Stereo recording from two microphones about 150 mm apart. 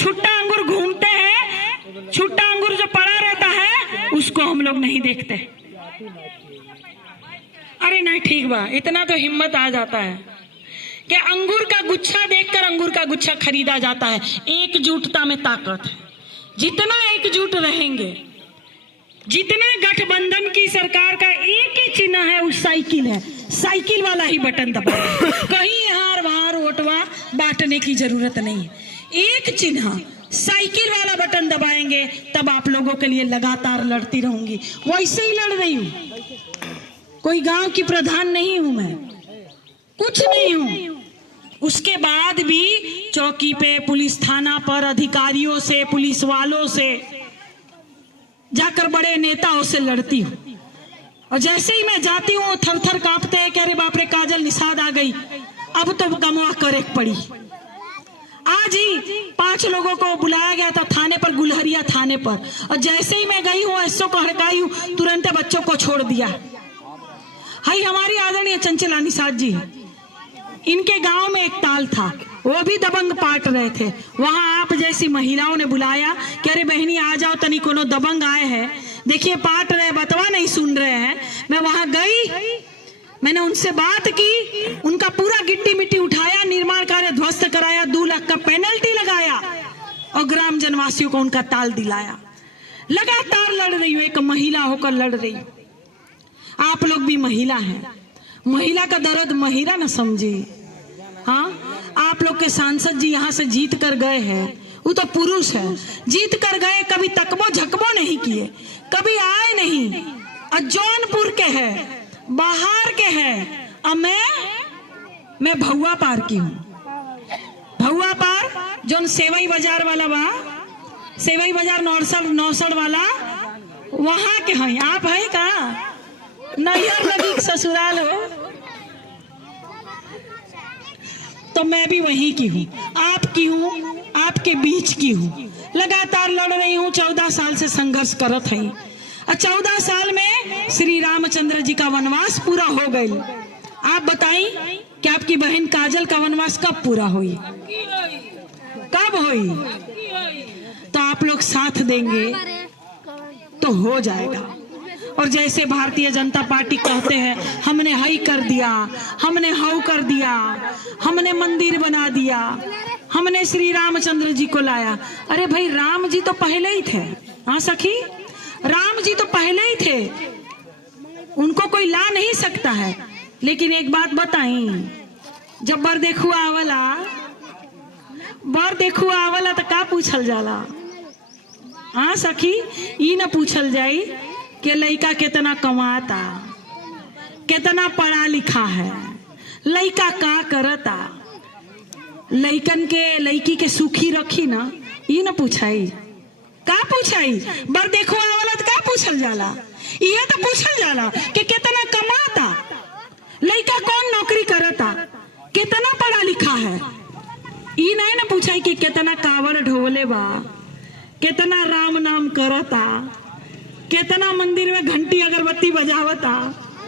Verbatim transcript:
छुट्टा अंगूर घूमते हैं, छुट्टा अंगूर जो पड़ा रहता है उसको हम लोग नहीं देखते। अरे नहीं ठीक बा, इतना तो हिम्मत आ जाता है कि अंगूर का गुच्छा देखकर अंगूर का गुच्छा खरीदा जाता है। एकजुटता में ताकत है। जितना एकजुट रहेंगे, जितना गठबंधन की सरकार का एक ही चिन्ह है उस साइकिल है, साइकिल वाला ही बटन दबाए। कहीं हार बाहर वोटवा बांटने की जरूरत नहीं है। एक चिन्ह साइकिल वाला बटन दबाएंगे तब आप लोगों के लिए लगातार लड़ती रहूंगी। वैसे ही लड़ रही हूँ, कोई गांव की प्रधान नहीं हूं मैं, कुछ नहीं हूं। उसके बाद भी चौकी पे, पुलिस थाना पर अधिकारियों से, पुलिस वालों से, जाकर बड़े नेताओं से लड़ती हूँ। और जैसे ही मैं जाती हूँ थर थर कांपते हैं कि अरे बाप रे काजल निषाद आ गई, अब तो गमवा कर एक पड़ी। आज ही पांच लोगों को बुलाया गया था थाने पर, गुलहरिया थाने पर, और जैसे ही मैं गई हूँ ऐसो को हड़काई हूँ, तुरंत बच्चों को छोड़ दिया। हाई हमारी आदरणीय चंचला निषाद जी, इनके गांव में एक ताल था, वो भी दबंग पाट रहे थे। वहां आप जैसी महिलाओं ने बुलाया कि अरे बहनी आ जाओ, तनी कोनो दबंग आए हैं, देखिए पाट रहे, बतवा नहीं सुन रहे हैं। मैं वहां गई, मैंने उनसे बात की, उनका पूरा गिट्टी मिट्टी उठाया, निर्माण कार्य ध्वस्त कराया, दो लाख का पेनल्टी लगाया और ग्राम जनवासियों को उनका ताल दिलाया। लगातार लड़ रही हूँ, एक महिला होकर लड़ रही हूँ। आप लोग भी महिला हैं, महिला का दर्द महिला न समझी। हाँ, आप लोग के सांसद जी यहाँ से जीत कर गए हैं, वो तो पुरुष है, जीत कर गए, कभी तकबो झकबो नहीं किए, कभी आए नहीं। जौनपुर के हैं, बाहर के हैं, और मैं मैं भौआ पार की हूँ। भौआ पार जो सेवई बाजार वाला बा, सेवई बाजार नौसड़ नौसड़ वाला, वहां के हैं। आप है का नैहर लगी ससुराल हो, तो मैं भी वहीं की हूँ, आपकी हूँ, आपके बीच की हूँ। लगातार लड़ रही हूँ, चौदह साल से संघर्ष करत है। और चौदह साल में श्री रामचंद्र जी का वनवास पूरा हो गई। आप बताई कि आपकी बहन काजल का वनवास कब पूरा हुई, कब हुई? तो आप लोग साथ देंगे तो हो जाएगा। और जैसे भारतीय जनता पार्टी कहते हैं हमने हाई कर दिया, हमने हाउ कर दिया, हमने मंदिर बना दिया, हमने श्री रामचंद्र जी को लाया। अरे भाई राम जी तो पहले ही थे। हाँ सखी, राम जी तो पहले ही थे, उनको कोई ला नहीं सकता है। लेकिन एक बात बताई, जब बर देखू आवला, बर देखू आवला तो का पूछल जाला? हाँ सखी, ई न पूछल जाई कि लड़का कितना कमाता, कितना पढ़ा लिखा है, लड़का का करता। लड़कन के, लड़की के सुखी रखी ना, ये न पूछाई, का पूछाई? बर देखो वाला तो का पूछल जाला? ये तो पूछल जाला कि कितना कमाता, लड़का कौन नौकरी करता, कितना पढ़ा लिखा है। ये नहीं ना पूछाई कि कितना कावड़ ढोले बा, कितना राम नाम करता, कितना मंदिर में घंटी अगरबत्ती बजावता।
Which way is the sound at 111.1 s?
45° right (ahead or behind).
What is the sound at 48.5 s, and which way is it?
Speech, 45° right (ahead or behind).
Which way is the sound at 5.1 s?
15° right (ahead or behind).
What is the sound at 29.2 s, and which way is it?
A woman's voice, 90° right.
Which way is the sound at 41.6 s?
50° right (ahead or behind).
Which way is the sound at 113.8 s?
40° right (ahead or behind).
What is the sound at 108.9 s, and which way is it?
A man's voice, 40° right (ahead or behind).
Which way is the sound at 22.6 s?
35° right (ahead or behind).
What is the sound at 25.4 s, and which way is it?
A woman's voice, 45° right (ahead or behind).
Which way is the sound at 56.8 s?
45° right (ahead or behind).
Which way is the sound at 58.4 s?
40° right (ahead or behind).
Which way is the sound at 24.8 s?
5° right (ahead or behind).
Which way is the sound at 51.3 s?
40° right (ahead or behind).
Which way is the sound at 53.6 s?
40° right (ahead or behind).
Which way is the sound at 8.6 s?
90° right.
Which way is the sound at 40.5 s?
85° right.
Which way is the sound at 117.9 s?
45° right (ahead or behind).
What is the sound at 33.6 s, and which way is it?
A woman's voice, 35° right (ahead or behind).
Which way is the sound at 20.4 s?
85° right.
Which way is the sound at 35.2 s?
20° left (ahead or behind).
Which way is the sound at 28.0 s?
75° right (ahead or behind).